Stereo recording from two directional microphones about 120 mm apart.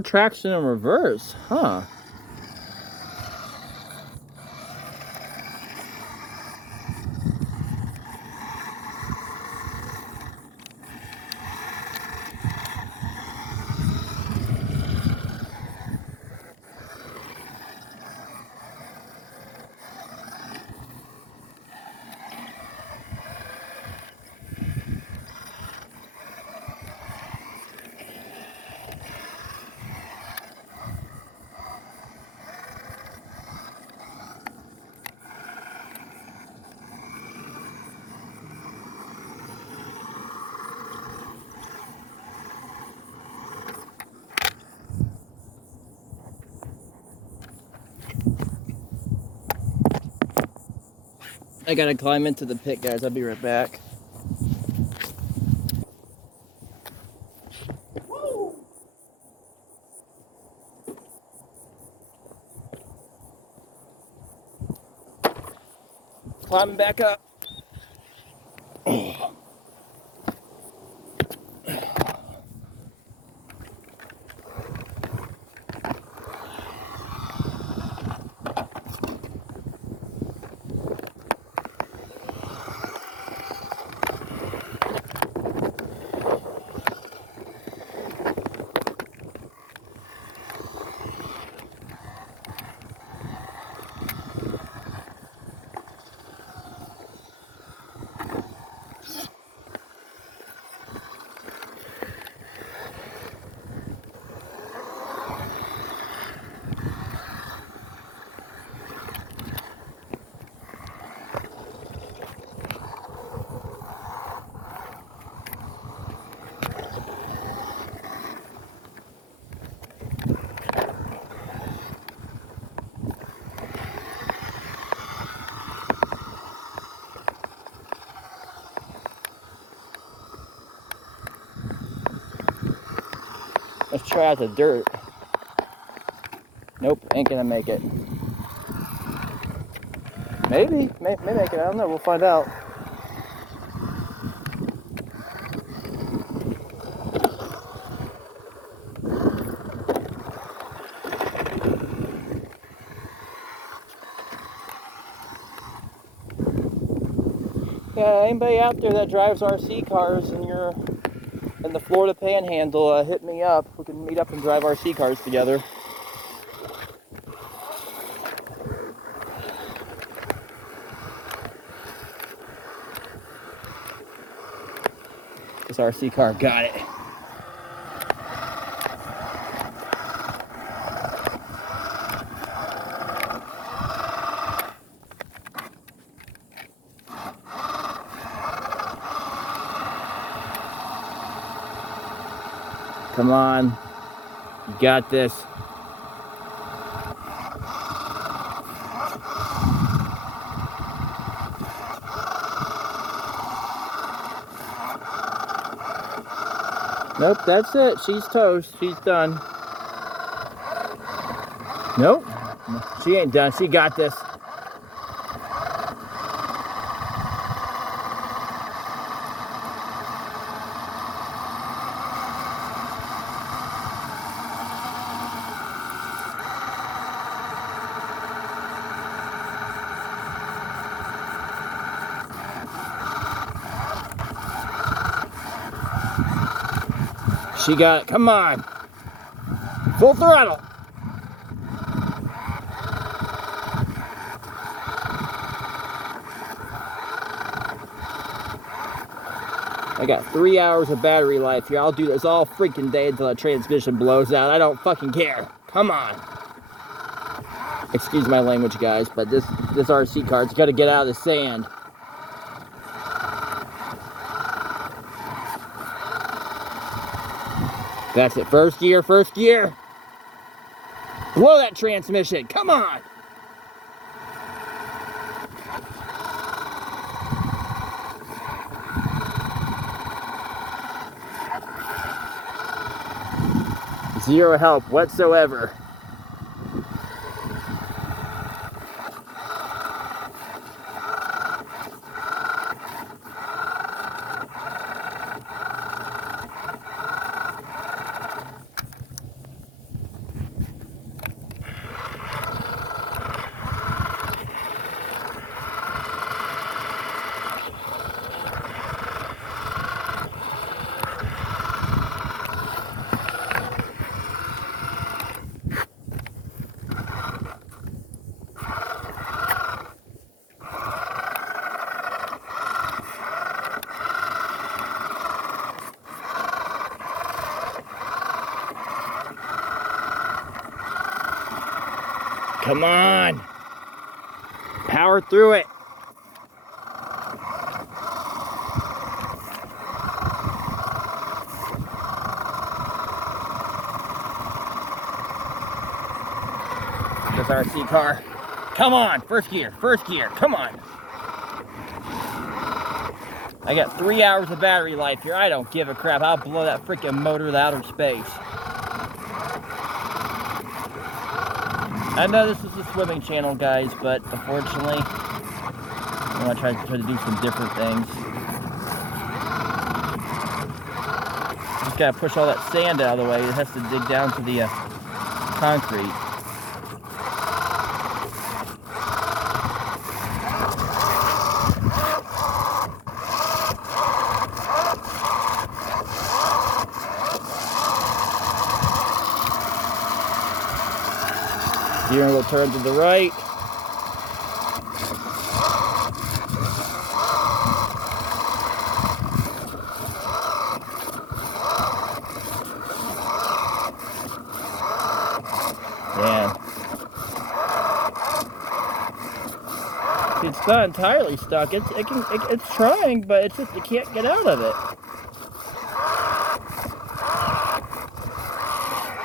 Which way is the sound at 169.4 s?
50° left (ahead or behind).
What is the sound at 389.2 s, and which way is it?
Vehicle, 35° left (ahead or behind).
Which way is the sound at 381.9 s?
15° left (ahead or behind).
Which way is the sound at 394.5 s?
30° left (ahead or behind).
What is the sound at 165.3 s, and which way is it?
Speech, 90° right.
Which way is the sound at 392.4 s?
40° left (ahead or behind).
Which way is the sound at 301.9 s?
5° right (ahead or behind).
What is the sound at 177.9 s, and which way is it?
Vehicle, 10° left (ahead or behind).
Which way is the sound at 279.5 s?
10° left (ahead or behind).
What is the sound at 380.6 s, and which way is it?
Dog, 30° left (ahead or behind).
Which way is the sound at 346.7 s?
10° left (ahead or behind).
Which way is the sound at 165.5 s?
40° left (ahead or behind).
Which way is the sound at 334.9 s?
90° left.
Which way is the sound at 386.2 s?
20° left (ahead or behind).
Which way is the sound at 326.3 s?
Centre (ahead or behind).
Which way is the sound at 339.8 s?
20° right (ahead or behind).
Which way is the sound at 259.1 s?
30° right (ahead or behind).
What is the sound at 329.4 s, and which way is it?
Vehicle, 10° left (ahead or behind).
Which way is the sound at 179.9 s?
20° left (ahead or behind).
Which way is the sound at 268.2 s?
65° right (ahead or behind).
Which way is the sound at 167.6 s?
45° left (ahead or behind).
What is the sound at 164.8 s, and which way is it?
Speech, 80° right.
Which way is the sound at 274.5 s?
5° left (ahead or behind).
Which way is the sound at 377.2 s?
Centre (ahead or behind).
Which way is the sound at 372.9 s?
Centre (ahead or behind).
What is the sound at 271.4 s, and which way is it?
Speech, 60° right (ahead or behind).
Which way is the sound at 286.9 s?
5° left (ahead or behind).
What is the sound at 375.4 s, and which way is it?
Vehicle, centre (ahead or behind).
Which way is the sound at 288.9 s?
5° right (ahead or behind).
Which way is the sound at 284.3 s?
40° right (ahead or behind).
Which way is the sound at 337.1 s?
25° right (ahead or behind).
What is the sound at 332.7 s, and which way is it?
Speech, 90° right.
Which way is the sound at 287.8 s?
10° right (ahead or behind).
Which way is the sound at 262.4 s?
Centre (ahead or behind).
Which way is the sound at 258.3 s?
55° right (ahead or behind).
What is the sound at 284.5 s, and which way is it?
Speech, 25° right (ahead or behind).